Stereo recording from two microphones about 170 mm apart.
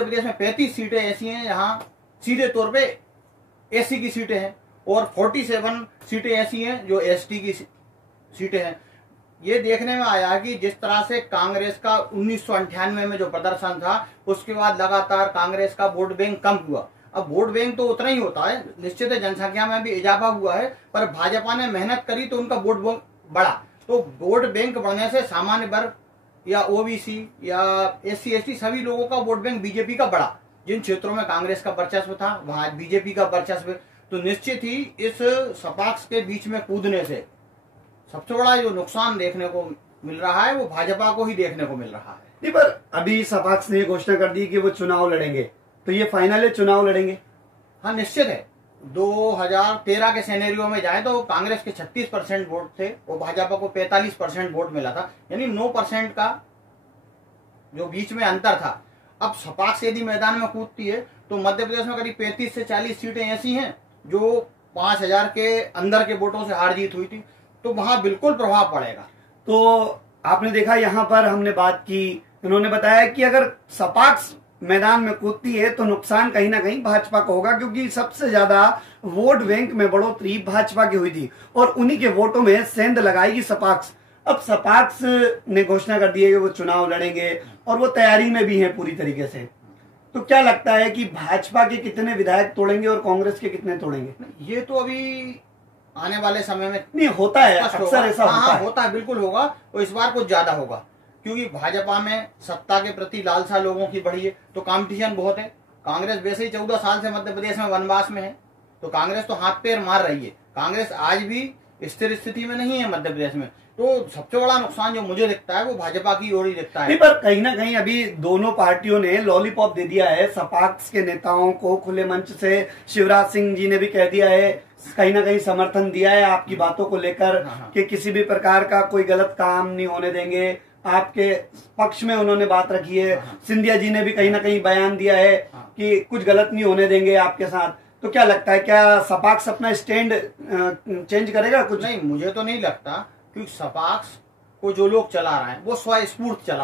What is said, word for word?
प्रदेश में पैंतीस सीटें ऐसी हैं यहाँ सीधे तौर पे एससी की सीटें हैं और सैंतालीस सीटें ऐसी हैं जो एसटी की सीटें हैं। ये देखने में आया कि जिस तरह से कांग्रेस का उन्नीस सौ अंठानवे में जो प्रदर्शन था उसके बाद लगातार कांग्रेस का वोट बैंक कम हुआ। अब वोट बैंक तो उतना ही होता है, निश्चित जनसंख्या में भी इजाफा हुआ है, पर भाजपा ने मेहनत करी तो उनका वोट बैंक बढ़ा। तो वोट बैंक बढ़ने से सामान्य वर्ग या ओबीसी या एससी एसटी सभी लोगों का वोट बैंक बीजेपी का बढ़ा। जिन क्षेत्रों में कांग्रेस का वर्चस्व था वहां बीजेपी का वर्चस्व। तो निश्चित ही इस सपाक्स के बीच में कूदने से सबसे बड़ा जो नुकसान देखने को मिल रहा है वो भाजपा को ही देखने को मिल रहा है। नहीं, पर अभी सपाक्स ने घोषणा कर दी कि वो चुनाव लड़ेंगे, तो ये फाइनल है चुनाव लड़ेंगे? हाँ निश्चित है। दो हज़ार तेरह के सिनेरियो में जाए तो कांग्रेस के छत्तीस परसेंट वोट थे और भाजपा को पैंतालीस परसेंट वोट मिला था, यानी नौ परसेंट का जो बीच में अंतर था। अब सपाक्स यदि मैदान में कूदती है तो मध्य प्रदेश में करीब पैंतीस से चालीस सीटें ऐसी हैं जो पांच हजार के अंदर के वोटों से हार जीत हुई थी, तो वहां बिल्कुल प्रभाव पड़ेगा। तो आपने देखा यहाँ पर हमने बात की, इन्होंने बताया कि अगर सपाक्स मैदान में कूदती है तो नुकसान कहीं ना कहीं भाजपा को होगा, क्योंकि सबसे ज्यादा वोट बैंक में बढ़ोतरी भाजपा की हुई थी और उन्हीं के वोटों में सेंध लगाएगी सपाक्स। अब सपाक्स ने घोषणा कर दी है कि वो चुनाव लड़ेंगे और वो तैयारी में भी है पूरी तरीके से। तो क्या लगता है कि भाजपा के कितने विधायक तोड़ेंगे और कांग्रेस के कितने तोड़ेंगे? ये तो अभी आने वाले समय में नहीं होता है, अक्सर ऐसा होता है। होता है, बिल्कुल होगा, और इस बार कुछ ज्यादा होगा, क्योंकि भाजपा में सत्ता के प्रति लालसा लोगों की बढ़ी है, तो कंपटीशन बहुत है। कांग्रेस वैसे ही चौदह साल से मध्य प्रदेश में वनवास में है, तो कांग्रेस तो हाथ पैर मार रही है। कांग्रेस आज भी स्थिर स्थिति में नहीं है मध्य प्रदेश में। तो सबसे बड़ा नुकसान जो मुझे दिखता है वो भाजपा की ओर ही दिखता है। पर कहीं ना कहीं अभी दोनों पार्टियों ने लॉलीपॉप दे दिया है सपाक्स के नेताओं को खुले मंच से। शिवराज सिंह जी ने भी कह दिया है, कहीं ना कहीं समर्थन दिया है आपकी बातों को लेकर कि किसी भी प्रकार का कोई गलत काम नहीं होने देंगे, आपके पक्ष में उन्होंने बात रखी है। सिंधिया जी ने भी कहीं ना कहीं बयान दिया है कि कुछ गलत नहीं होने देंगे आपके साथ। तो क्या लगता है, क्या सपाक्स अपना स्टैंड चेंज करेगा? कुछ नहीं, मुझे तो नहीं लगता, क्योंकि सपाक्स को जो लोग चला रहे हैं वो स्वस्फूर्त चला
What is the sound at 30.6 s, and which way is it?
Speech, 15° left (ahead or behind).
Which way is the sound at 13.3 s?
15° left (ahead or behind).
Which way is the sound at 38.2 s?
10° left (ahead or behind).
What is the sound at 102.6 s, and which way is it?
Speech, 15° left (ahead or behind).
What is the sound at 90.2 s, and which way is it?
Speech, 5° right (ahead or behind).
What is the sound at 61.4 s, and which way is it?
A man's voice, 15° left (ahead or behind).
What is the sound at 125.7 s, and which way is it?
Speech, 5° right (ahead or behind).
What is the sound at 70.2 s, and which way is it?
Speech, 5° right (ahead or behind).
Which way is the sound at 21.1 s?
15° left (ahead or behind).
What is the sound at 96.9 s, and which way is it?
Speech, 5° right (ahead or behind).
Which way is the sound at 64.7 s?
15° left (ahead or behind).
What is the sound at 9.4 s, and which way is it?
Speech, 15° left (ahead or behind).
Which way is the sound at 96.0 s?
15° left (ahead or behind).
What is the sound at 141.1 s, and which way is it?
Speech, 5° right (ahead or behind).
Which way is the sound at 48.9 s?
15° left (ahead or behind).